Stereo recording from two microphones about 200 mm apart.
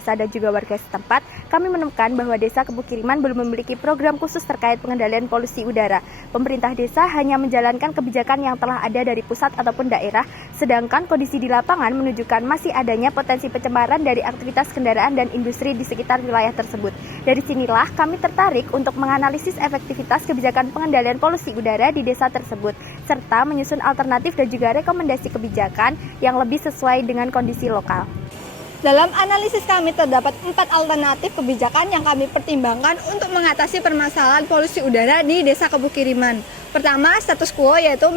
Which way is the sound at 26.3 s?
10° left (ahead or behind).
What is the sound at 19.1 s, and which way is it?
Speech, centre (ahead or behind).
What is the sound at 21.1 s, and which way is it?
A woman's voice, 10° left (ahead or behind).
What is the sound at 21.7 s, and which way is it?
A woman's voice, 10° right (ahead or behind).